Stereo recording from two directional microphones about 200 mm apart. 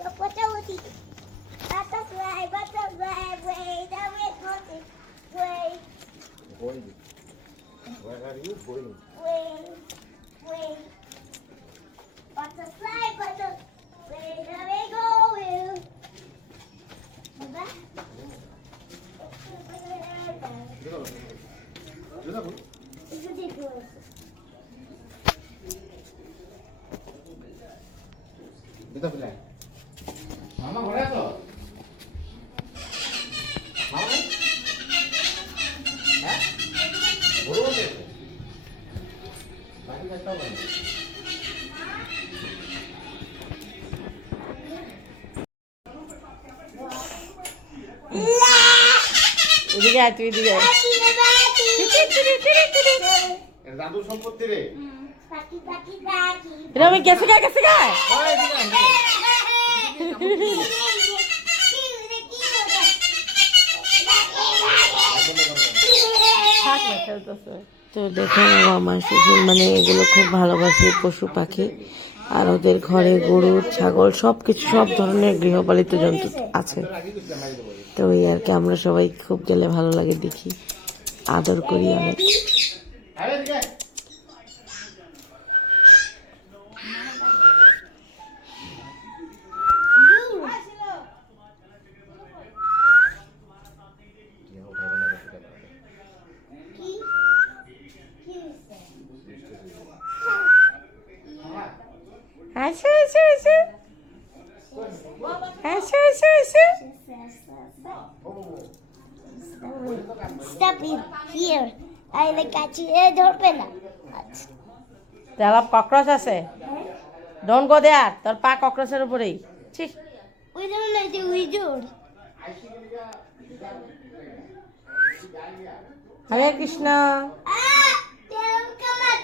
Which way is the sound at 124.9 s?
10° right (ahead or behind).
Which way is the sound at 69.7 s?
Centre (ahead or behind).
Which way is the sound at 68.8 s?
15° left (ahead or behind).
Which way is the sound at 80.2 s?
25° right (ahead or behind).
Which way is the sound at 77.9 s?
15° left (ahead or behind).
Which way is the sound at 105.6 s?
Centre (ahead or behind).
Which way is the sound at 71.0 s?
15° left (ahead or behind).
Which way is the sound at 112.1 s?
30° left (ahead or behind).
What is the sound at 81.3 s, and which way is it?
Speech, 20° left (ahead or behind).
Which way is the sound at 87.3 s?
35° right (ahead or behind).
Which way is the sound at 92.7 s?
Centre (ahead or behind).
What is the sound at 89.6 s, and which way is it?
Whistling, centre (ahead or behind).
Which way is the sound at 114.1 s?
35° left (ahead or behind).